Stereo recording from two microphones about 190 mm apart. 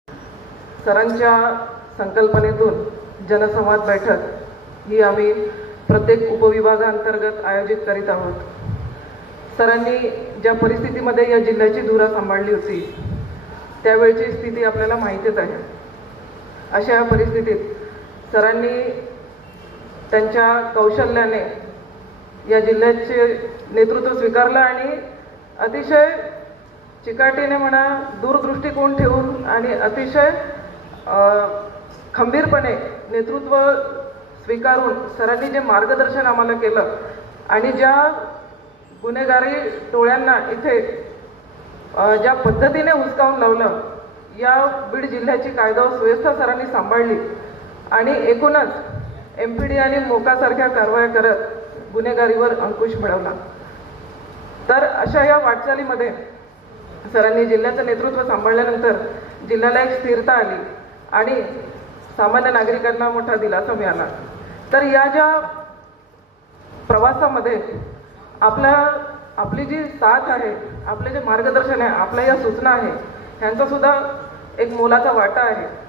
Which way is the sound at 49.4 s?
60° left (ahead or behind).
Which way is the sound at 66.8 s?
55° left (ahead or behind).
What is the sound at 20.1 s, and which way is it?
A man's voice, 60° left (ahead or behind).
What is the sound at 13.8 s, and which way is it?
A man's voice, 65° left (ahead or behind).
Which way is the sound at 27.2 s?
65° left (ahead or behind).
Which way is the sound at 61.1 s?
65° left (ahead or behind).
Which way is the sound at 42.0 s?
60° left (ahead or behind).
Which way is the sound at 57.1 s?
65° left (ahead or behind).